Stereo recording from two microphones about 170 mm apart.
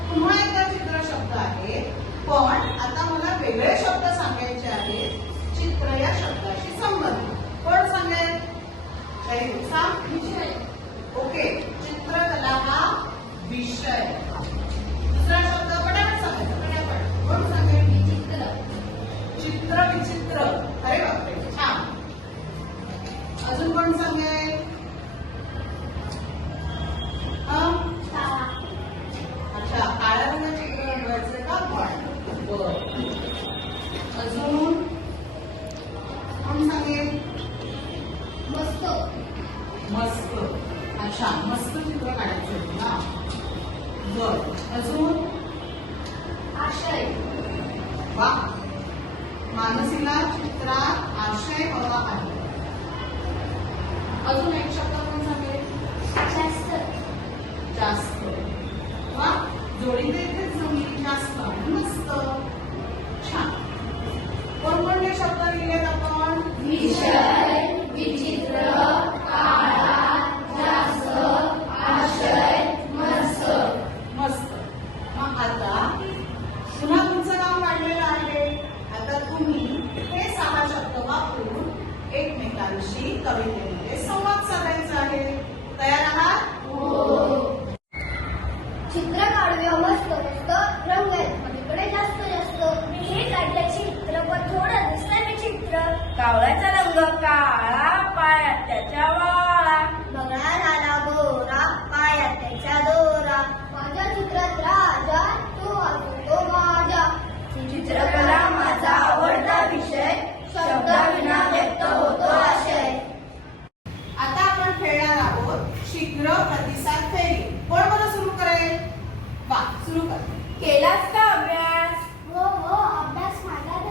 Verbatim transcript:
पुन्हा एकदा चित्र शब्द आहे, पण आता मला वेगळे शब्द सांगायचे आहेत चित्र या शब्दाशी संबंधित. कोण सांगेल? ओके, चित्रकला हा विषय. दुसरा शब्द पटापट सांगायचा, पटापट. कोण सांगेल? विचित्र. चित्र विचित्र. अरे बापरे, छान. अजून कोण सांगेल? अच्छा, काळ्या रंगाचे चित्र बनवायचं का? पण बरं. अजून कोण सांगेल? मस्त. मस्त. अच्छा, मस्त चित्र काढायचं होतं ना. बर. अजून आशय. वा, मानसीला चित्रात आशय हवा आहे. अजून एक शब्द कोण सांगेल? जास्त. जास्त. वा, जोडी इथेच जमली. जास्त आणि मस्त. छान. कोणकोणते शब्द लिहिलेत आपण? विषय, विचित्र, काळा, जास्त, आशय, मस्त. मस्त. मग आता पुन्हा तुमचं नाव काढलेलं आहे. आता तुम्ही हे सहा शब्द वापरून एकमेकांशी कवितेमध्ये संवाद साधायचा आहे. तयार आहात? चित्र काढूया मस्त मस्त, रंग माझ्याकडे जास्त जास्त. मी हे काढलं चित्र, पण थोडं दिसतंय विचित्र. कावळ्याचा रंग काळा, पायात त्याच्या वाळा. बगळा झाला गोरा, पायात त्याच्या दोरा. माझ्या चित्रात राजा, तो तो माझा. चित्रकला माझा आवडता विषय, शब्दाविना व्यक्त होतो आशय. आता आपण खेळणार आहोत शीघ्र प्रतिसाद फेरी. कोण बरं सुरू करेल? वा, सुरू कर. केलास का अभ्यास? हो हो, अभ्यास माझा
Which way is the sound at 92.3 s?
Centre (ahead or behind).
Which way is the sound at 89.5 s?
20° left (ahead or behind).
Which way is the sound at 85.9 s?
Centre (ahead or behind).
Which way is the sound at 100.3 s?
Centre (ahead or behind).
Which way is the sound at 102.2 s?
Centre (ahead or behind).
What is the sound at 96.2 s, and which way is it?
A woman's voice, centre (ahead or behind).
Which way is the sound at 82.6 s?
Centre (ahead or behind).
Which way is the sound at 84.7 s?
Centre (ahead or behind).